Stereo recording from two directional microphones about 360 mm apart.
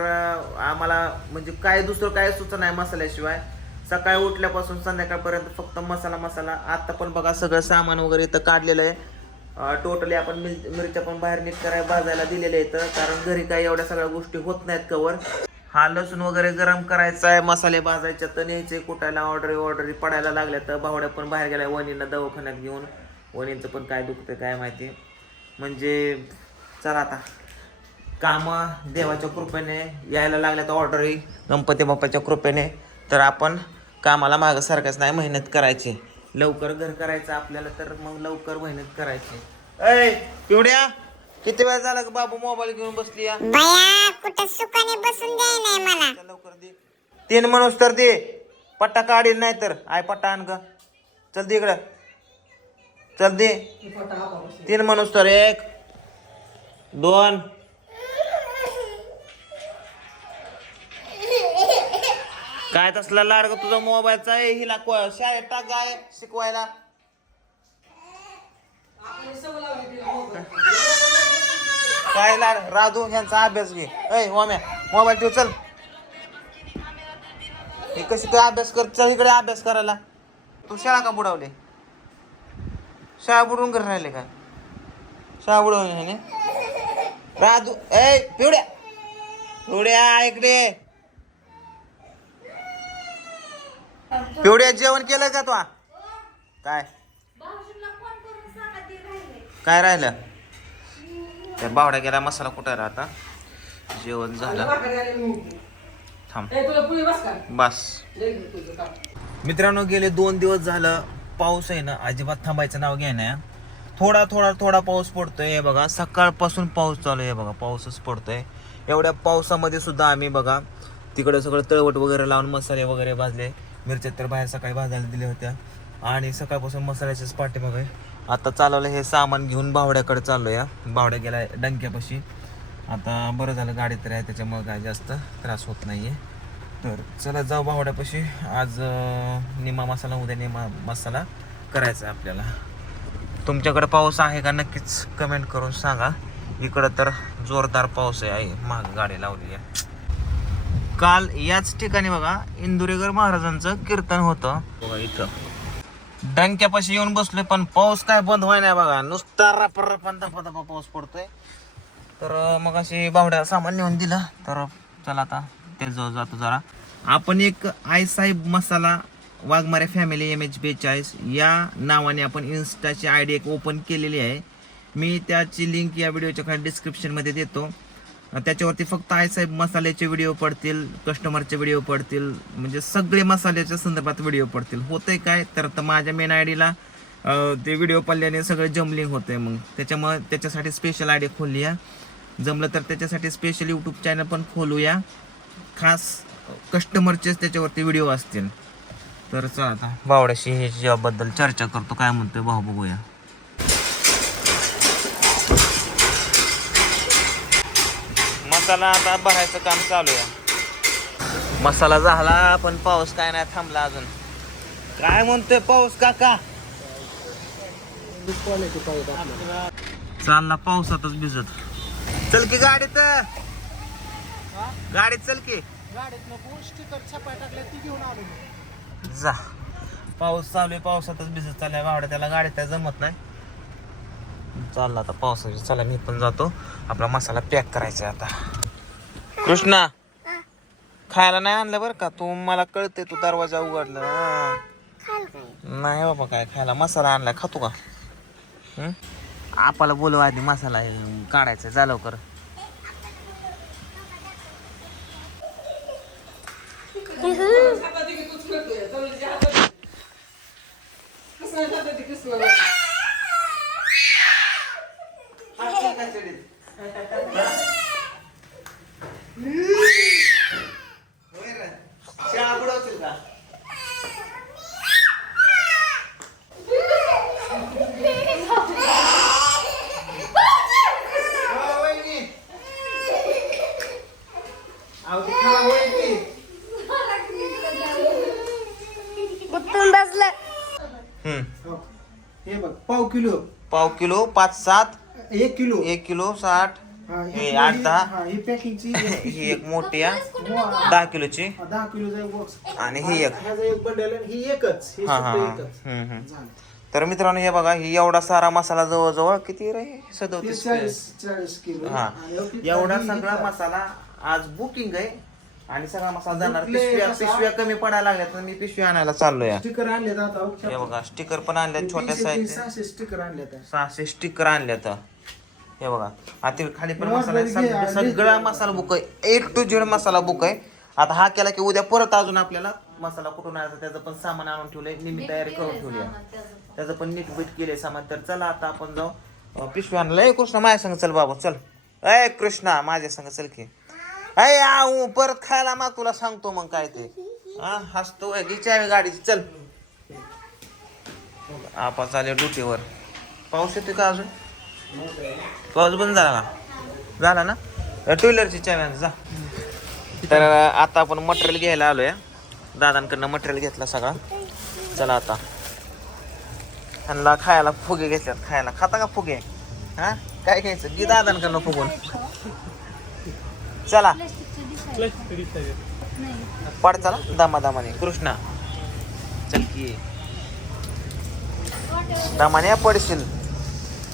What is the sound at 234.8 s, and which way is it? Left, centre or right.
Speech, centre.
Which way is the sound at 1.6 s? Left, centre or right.
Centre.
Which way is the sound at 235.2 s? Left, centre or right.
Centre.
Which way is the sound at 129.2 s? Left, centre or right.
Centre.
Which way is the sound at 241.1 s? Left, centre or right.
Centre.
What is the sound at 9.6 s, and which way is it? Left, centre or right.
A man's voice, centre.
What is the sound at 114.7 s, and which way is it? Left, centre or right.
Speech, centre.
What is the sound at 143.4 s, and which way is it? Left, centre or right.
Speech, centre.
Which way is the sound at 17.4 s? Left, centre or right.
Centre.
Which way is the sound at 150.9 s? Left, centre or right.
Centre.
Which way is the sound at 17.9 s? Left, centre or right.
Centre.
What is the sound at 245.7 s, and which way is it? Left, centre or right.
Speech, centre.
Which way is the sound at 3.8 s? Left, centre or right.
Centre.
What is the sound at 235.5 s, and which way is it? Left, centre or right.
Speech, centre.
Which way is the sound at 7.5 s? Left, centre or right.
Centre.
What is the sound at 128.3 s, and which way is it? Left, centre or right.
Speech, centre.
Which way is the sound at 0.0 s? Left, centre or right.
Centre.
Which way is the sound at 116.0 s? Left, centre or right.
Centre.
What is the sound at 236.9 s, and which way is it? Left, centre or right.
Speech, centre.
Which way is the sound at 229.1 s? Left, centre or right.
Centre.